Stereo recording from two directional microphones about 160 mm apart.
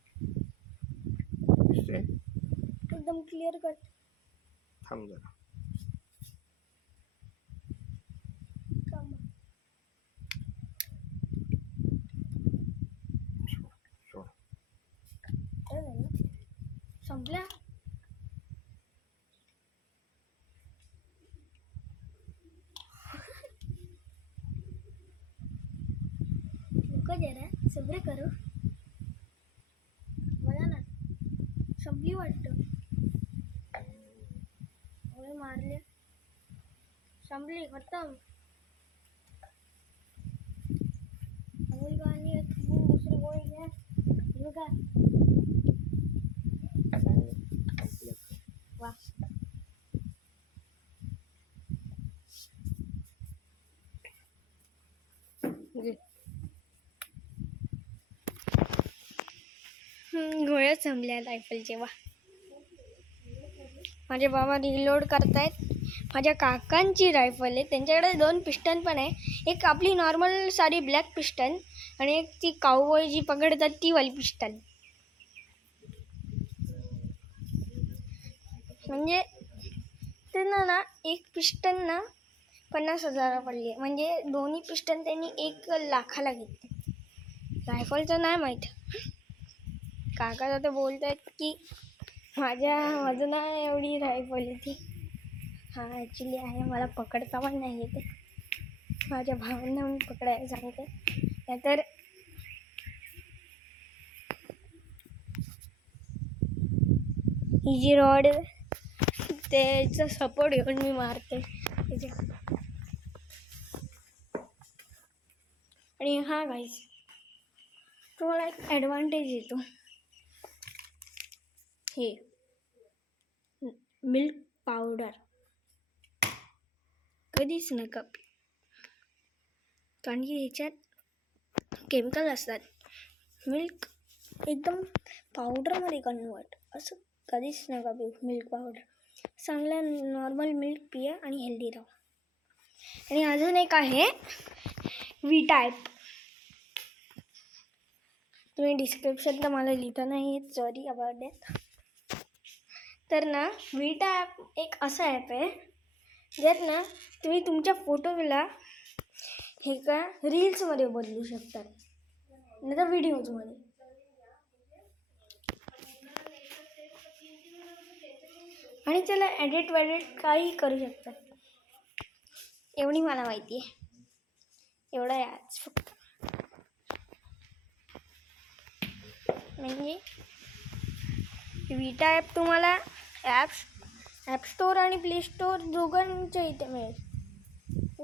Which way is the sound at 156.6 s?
30° left (ahead or behind).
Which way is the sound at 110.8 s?
20° left (ahead or behind).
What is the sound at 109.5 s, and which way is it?
Speech, 15° left (ahead or behind).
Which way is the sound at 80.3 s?
Centre (ahead or behind).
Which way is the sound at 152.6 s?
10° left (ahead or behind).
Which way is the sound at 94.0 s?
25° left (ahead or behind).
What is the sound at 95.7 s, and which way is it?
Music, 30° left (ahead or behind).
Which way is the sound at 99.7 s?
15° left (ahead or behind).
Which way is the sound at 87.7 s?
5° left (ahead or behind).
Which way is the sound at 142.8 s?
Centre (ahead or behind).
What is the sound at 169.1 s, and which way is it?
Child singing, 5° left (ahead or behind).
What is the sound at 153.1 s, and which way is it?
A child's voice, 5° right (ahead or behind).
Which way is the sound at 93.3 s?
40° left (ahead or behind).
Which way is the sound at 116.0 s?
5° left (ahead or behind).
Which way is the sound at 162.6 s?
10° left (ahead or behind).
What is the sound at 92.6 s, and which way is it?
Speech, 25° left (ahead or behind).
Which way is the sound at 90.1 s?
Centre (ahead or behind).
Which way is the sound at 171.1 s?
10° left (ahead or behind).